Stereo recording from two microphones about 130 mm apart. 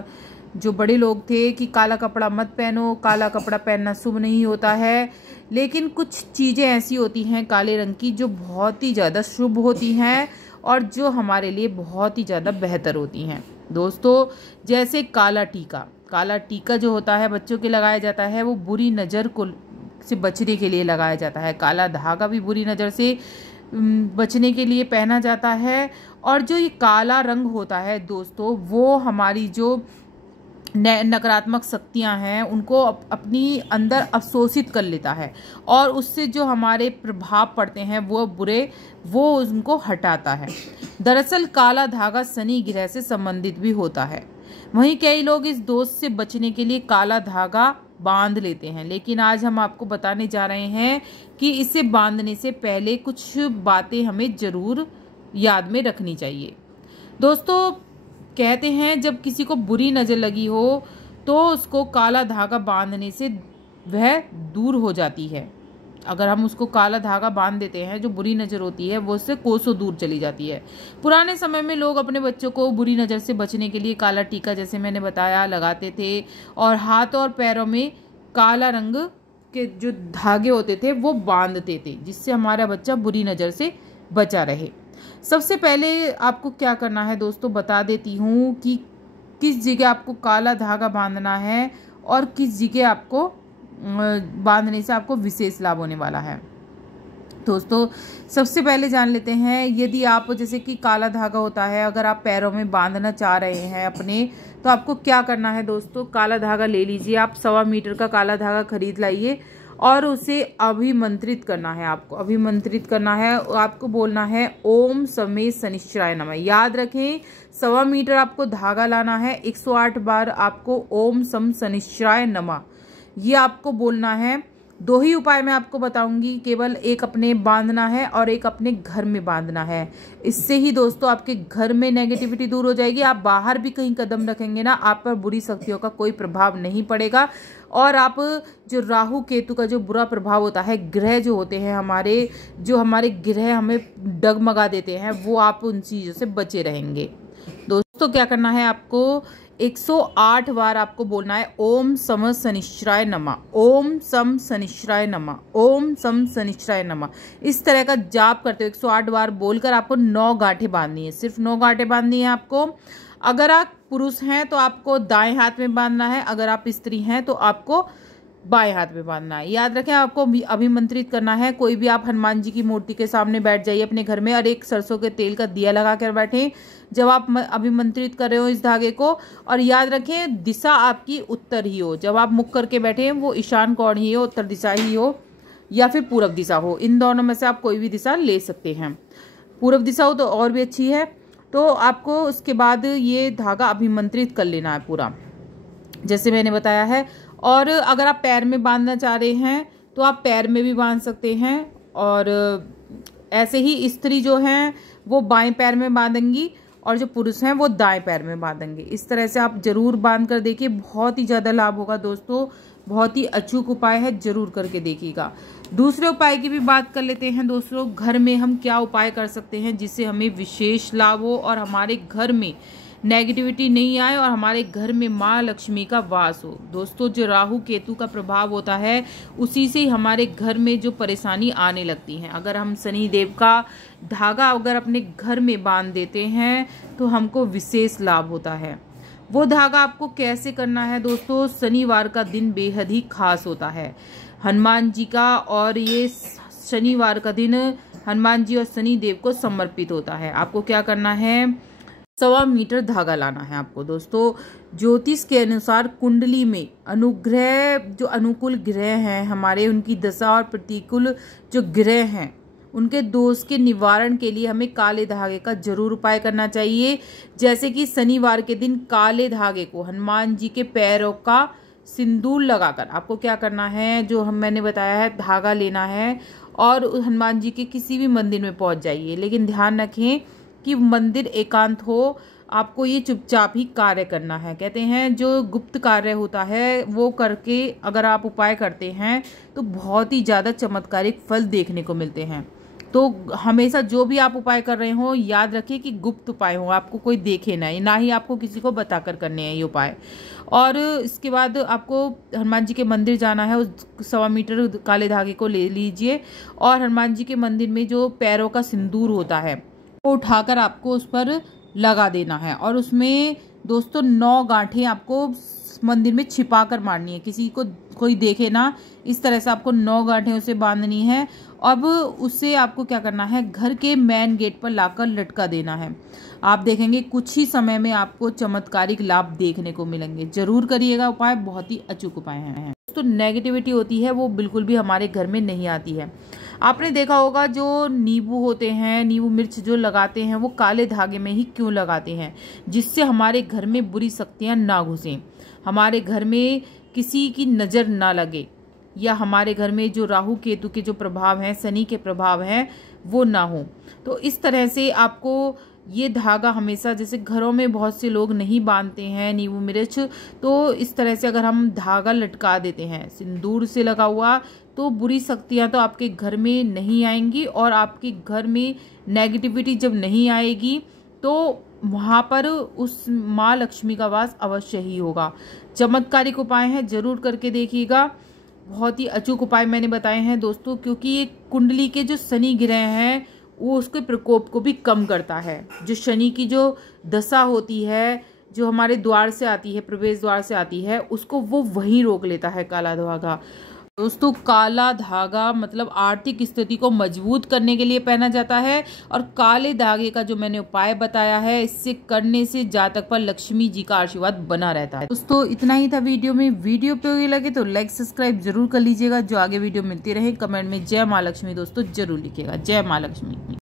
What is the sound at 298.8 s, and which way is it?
Speech, 40° left (ahead or behind).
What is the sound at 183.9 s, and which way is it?
A woman's voice, 35° left (ahead or behind).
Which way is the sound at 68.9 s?
35° left (ahead or behind).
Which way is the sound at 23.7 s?
20° left (ahead or behind).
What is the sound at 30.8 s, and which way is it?
Speech, 30° left (ahead or behind).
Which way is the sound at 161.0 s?
30° left (ahead or behind).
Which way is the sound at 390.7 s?
35° left (ahead or behind).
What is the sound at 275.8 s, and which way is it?
A woman's voice, 35° left (ahead or behind).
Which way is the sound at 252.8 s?
30° left (ahead or behind).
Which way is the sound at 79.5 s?
25° left (ahead or behind).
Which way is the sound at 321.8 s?
30° left (ahead or behind).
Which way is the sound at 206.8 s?
25° left (ahead or behind).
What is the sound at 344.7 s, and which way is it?
A woman's voice, 35° left (ahead or behind).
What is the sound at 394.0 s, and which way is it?
Speech, 25° left (ahead or behind).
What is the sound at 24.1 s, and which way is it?
Speech, 30° left (ahead or behind).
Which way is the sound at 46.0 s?
35° left (ahead or behind).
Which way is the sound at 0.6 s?
25° left (ahead or behind).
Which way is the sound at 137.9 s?
25° left (ahead or behind).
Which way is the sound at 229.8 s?
35° left (ahead or behind).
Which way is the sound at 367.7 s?
35° left (ahead or behind).